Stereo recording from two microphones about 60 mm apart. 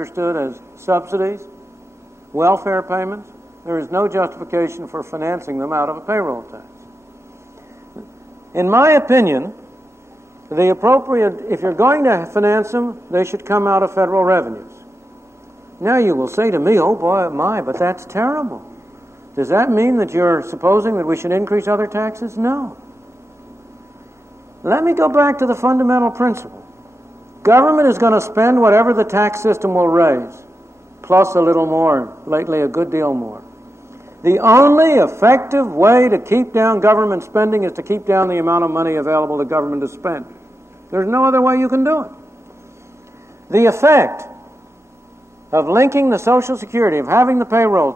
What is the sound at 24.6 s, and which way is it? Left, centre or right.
A man's voice, right.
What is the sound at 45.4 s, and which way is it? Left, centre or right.
A man's voice, right.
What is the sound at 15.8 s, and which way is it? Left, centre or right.
Speech, right.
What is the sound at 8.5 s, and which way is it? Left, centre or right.
Speech, right.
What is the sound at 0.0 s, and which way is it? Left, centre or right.
Speech, right.